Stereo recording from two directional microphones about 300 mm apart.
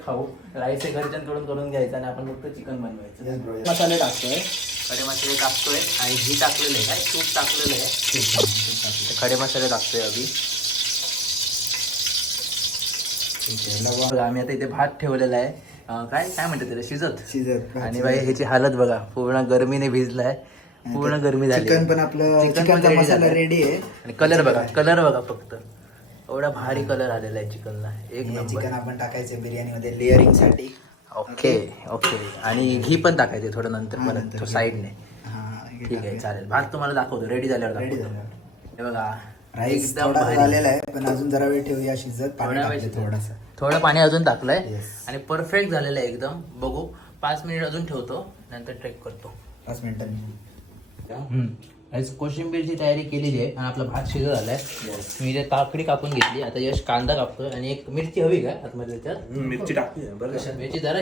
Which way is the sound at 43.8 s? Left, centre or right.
Centre.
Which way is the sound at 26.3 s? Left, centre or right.
Centre.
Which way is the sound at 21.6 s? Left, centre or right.
Left.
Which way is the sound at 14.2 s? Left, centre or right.
Centre.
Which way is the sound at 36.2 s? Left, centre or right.
Centre.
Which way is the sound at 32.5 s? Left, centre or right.
Left.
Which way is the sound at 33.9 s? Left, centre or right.
Left.